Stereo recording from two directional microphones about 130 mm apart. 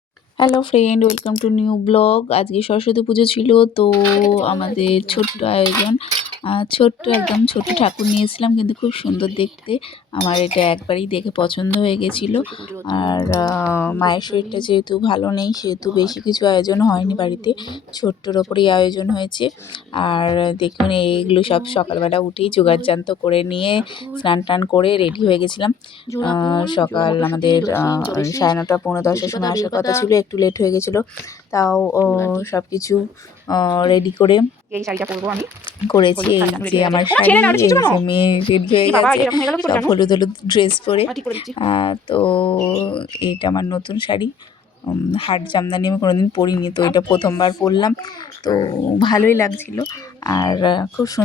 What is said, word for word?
Hello friend, welcome to new blog. আজকে সরস্বতী পুজো ছিল, তো আমাদের ছোট্ট আয়োজন, ছোট্ট একদম ছোট ঠাকুর নিয়েছিলাম, কিন্তু খুব সুন্দর দেখতে। আমার এটা একবারই দেখে পছন্দ হয়ে গেছিলো। আর মায়ের শরীরটা যেহেতু ভালো নেই, সেহেতু বেশি কিছু আয়োজন হয়নি বাড়িতে, ছোট্টর ওপরেই আয়োজন হয়েছে। আর দেখুন, এইগুলো সব সকালবেলা উঠেই জোগাড় জান্ত করে নিয়ে স্নান টান করে রেডি হয়ে গেছিলাম। সকাল আমাদের সাড়ে নটা পৌনে দশটার সময় আসার কথা ছিল, একটু লেট হয়ে গেছিলো। তাও সব কিছু রেডি করে এই শাড়িটা পরবো আমি করেছি। এই যে আমার শাড়ি, এই যে মেয়ে রেডি হয়ে গেছে সব হলুদ হলুদ ড্রেস পরে। তো এইটা আমার নতুন শাড়ি, হাট জামদানি আমি কোনোদিন পরিনি, তো এটা প্রথমবার পরলাম, তো ভালোই লাগছিল। আর খুব সুন্দর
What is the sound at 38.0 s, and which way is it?
Speech, 40° left (ahead or behind).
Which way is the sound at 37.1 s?
10° left (ahead or behind).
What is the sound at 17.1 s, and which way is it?
Speech, 35° left (ahead or behind).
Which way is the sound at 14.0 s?
35° left (ahead or behind).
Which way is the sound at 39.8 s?
35° left (ahead or behind).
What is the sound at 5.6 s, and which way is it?
Speech, 30° left (ahead or behind).